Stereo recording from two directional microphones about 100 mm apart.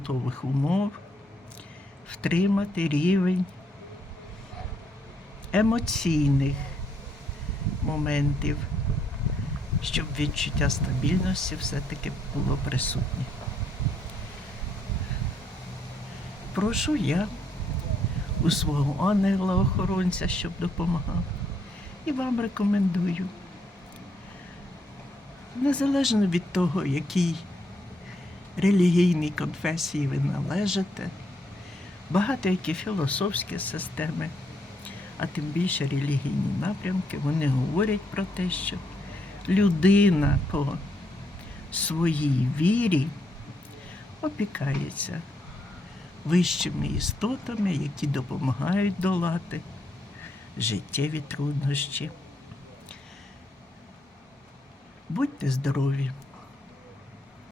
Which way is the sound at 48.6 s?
15° left (ahead or behind).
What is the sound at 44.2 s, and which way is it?
Speech, 15° left (ahead or behind).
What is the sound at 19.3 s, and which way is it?
Speech, 10° left (ahead or behind).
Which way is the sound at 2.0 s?
10° left (ahead or behind).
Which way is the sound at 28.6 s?
Centre (ahead or behind).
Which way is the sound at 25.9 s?
Centre (ahead or behind).